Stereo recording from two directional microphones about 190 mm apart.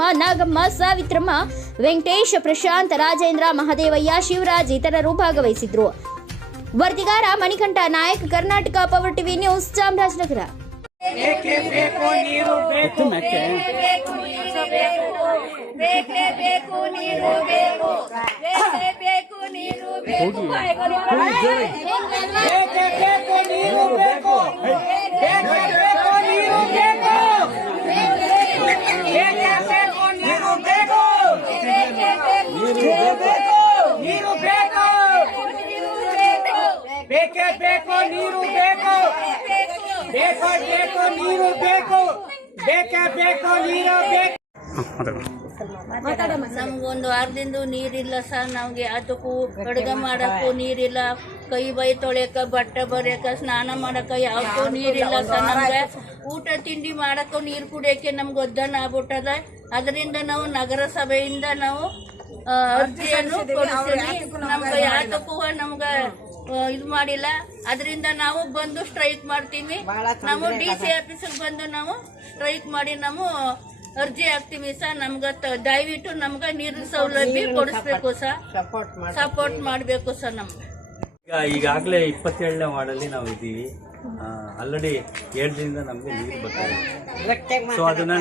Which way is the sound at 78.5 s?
25° left (ahead or behind).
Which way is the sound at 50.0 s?
5° left (ahead or behind).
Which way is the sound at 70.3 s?
10° left (ahead or behind).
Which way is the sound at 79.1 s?
5° left (ahead or behind).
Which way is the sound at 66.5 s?
10° left (ahead or behind).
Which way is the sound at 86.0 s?
30° left (ahead or behind).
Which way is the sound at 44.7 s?
10° left (ahead or behind).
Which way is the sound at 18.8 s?
5° left (ahead or behind).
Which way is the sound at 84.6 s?
10° left (ahead or behind).